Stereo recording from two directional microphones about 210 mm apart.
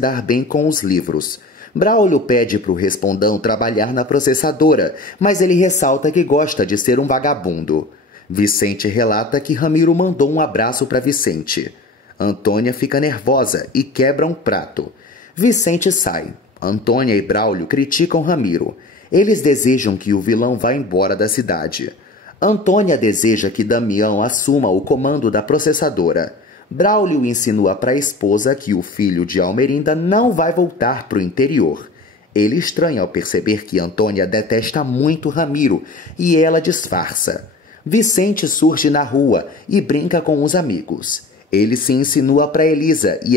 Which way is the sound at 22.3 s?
35° left (ahead or behind).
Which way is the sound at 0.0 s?
40° left (ahead or behind).